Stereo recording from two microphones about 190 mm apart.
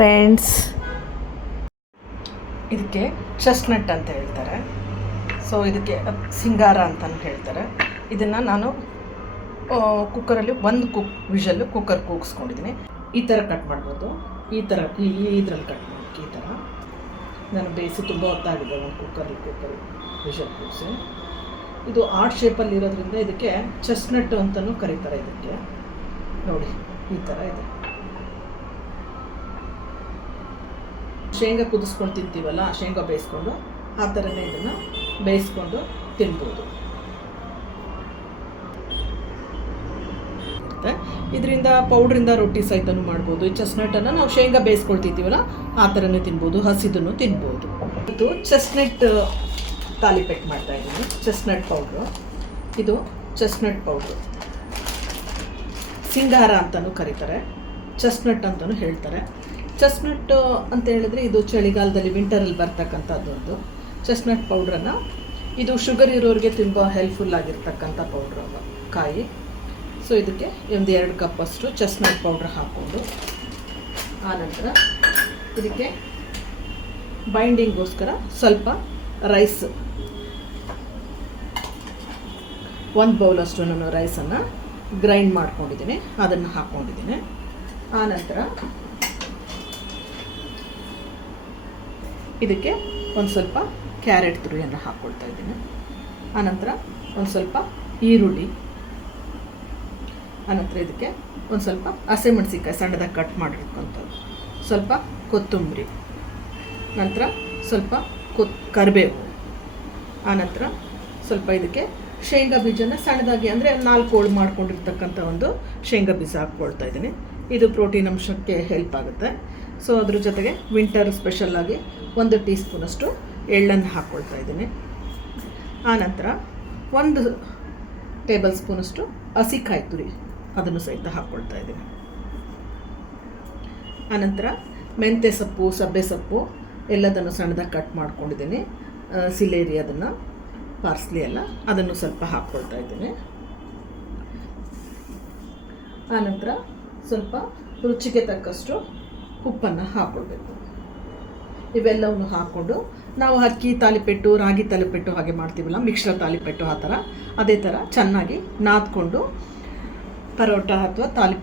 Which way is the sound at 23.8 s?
60° right (ahead or behind).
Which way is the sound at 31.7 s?
55° right (ahead or behind).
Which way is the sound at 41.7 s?
65° right (ahead or behind).